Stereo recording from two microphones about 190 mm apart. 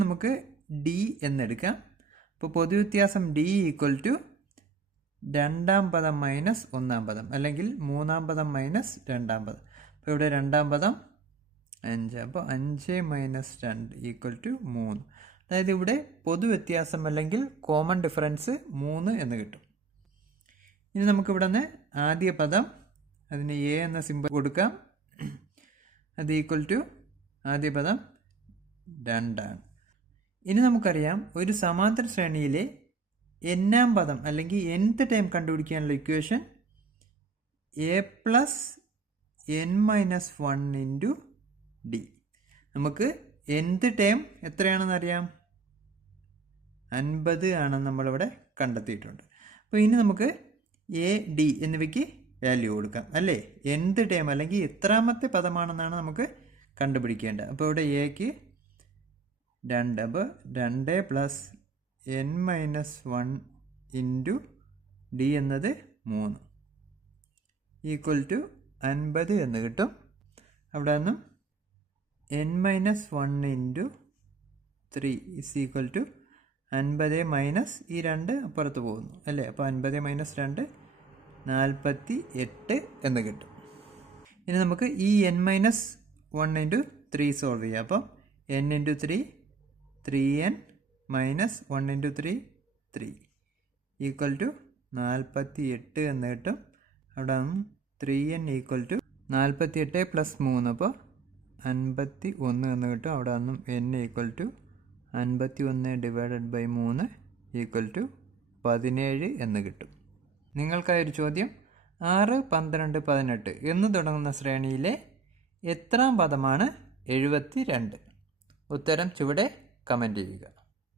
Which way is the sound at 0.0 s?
50° right (ahead or behind).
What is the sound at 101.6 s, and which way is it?
A man's voice, 50° right (ahead or behind).